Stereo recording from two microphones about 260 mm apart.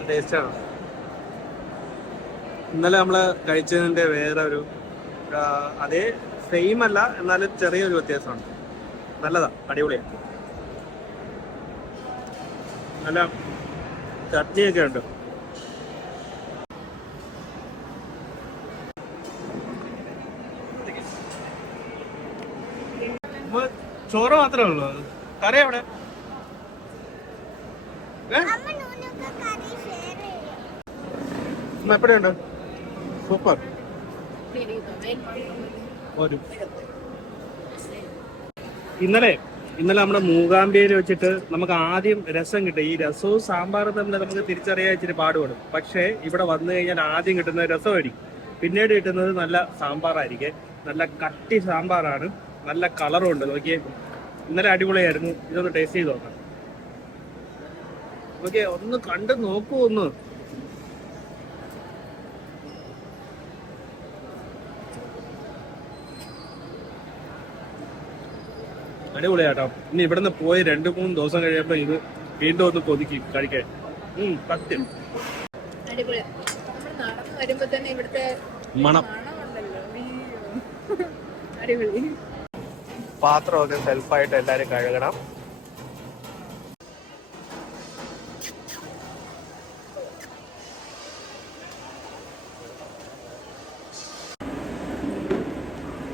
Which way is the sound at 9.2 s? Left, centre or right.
Centre.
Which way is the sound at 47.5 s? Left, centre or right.
Centre.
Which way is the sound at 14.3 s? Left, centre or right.
Centre.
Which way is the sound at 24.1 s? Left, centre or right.
Centre.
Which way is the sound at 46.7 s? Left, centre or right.
Right.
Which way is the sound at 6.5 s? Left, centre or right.
Centre.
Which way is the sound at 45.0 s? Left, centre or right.
Centre.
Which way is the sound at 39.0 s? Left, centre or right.
Right.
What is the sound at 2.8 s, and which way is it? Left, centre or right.
A man's voice, centre.